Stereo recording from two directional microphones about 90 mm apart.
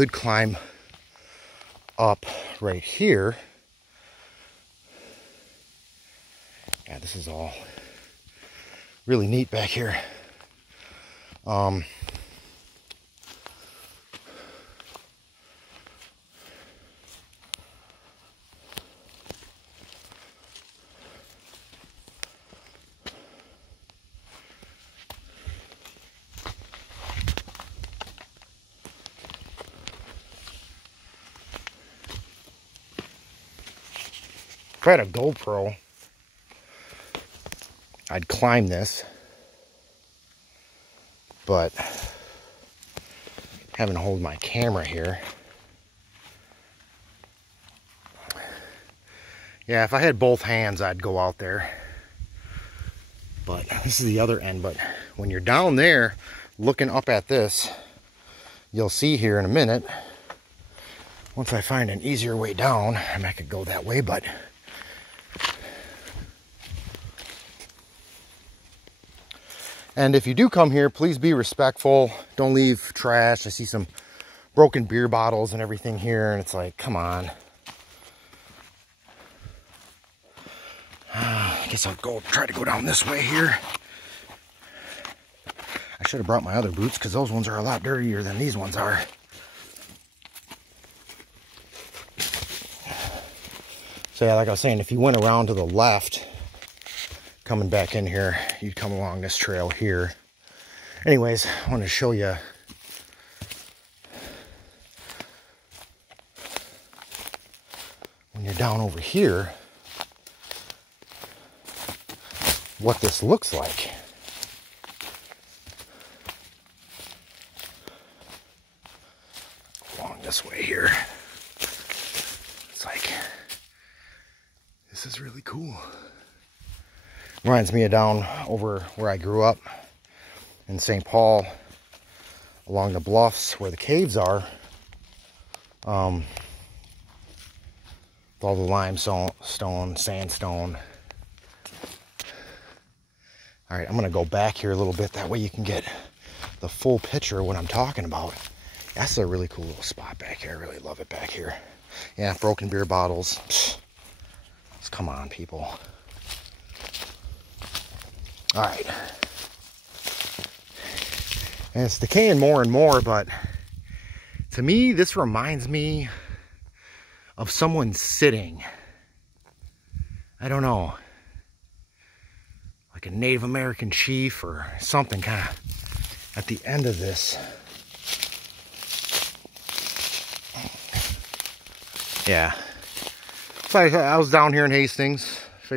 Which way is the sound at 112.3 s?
5° left (ahead or behind).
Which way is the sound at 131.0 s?
25° right (ahead or behind).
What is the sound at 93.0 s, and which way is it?
Horse, 60° right (ahead or behind).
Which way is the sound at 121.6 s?
10° right (ahead or behind).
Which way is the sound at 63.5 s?
45° right (ahead or behind).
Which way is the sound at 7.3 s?
Centre (ahead or behind).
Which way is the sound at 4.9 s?
30° left (ahead or behind).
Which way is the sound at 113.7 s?
10° left (ahead or behind).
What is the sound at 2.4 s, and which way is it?
Speech, 20° right (ahead or behind).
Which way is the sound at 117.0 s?
Centre (ahead or behind).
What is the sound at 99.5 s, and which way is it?
Speech, 25° right (ahead or behind).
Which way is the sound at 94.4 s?
85° right.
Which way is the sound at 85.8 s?
40° right (ahead or behind).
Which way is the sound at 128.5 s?
15° right (ahead or behind).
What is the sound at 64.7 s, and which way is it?
Walk, 25° right (ahead or behind).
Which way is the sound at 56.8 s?
10° right (ahead or behind).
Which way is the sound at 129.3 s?
10° left (ahead or behind).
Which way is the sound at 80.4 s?
75° right (ahead or behind).